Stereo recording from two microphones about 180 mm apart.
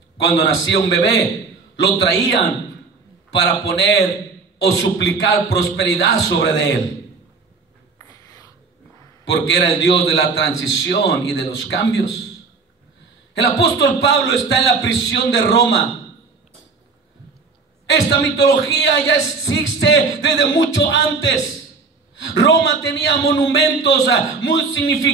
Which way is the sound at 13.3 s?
70° left (ahead or behind).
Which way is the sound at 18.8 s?
75° left (ahead or behind).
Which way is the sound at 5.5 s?
70° left (ahead or behind).